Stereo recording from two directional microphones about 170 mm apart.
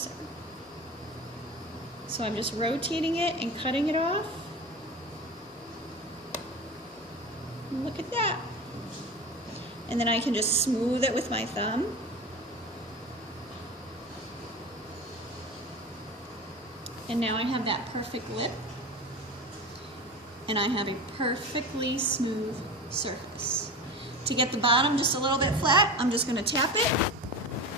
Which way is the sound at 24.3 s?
30° right (ahead or behind).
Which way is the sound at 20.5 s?
30° right (ahead or behind).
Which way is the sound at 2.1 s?
30° right (ahead or behind).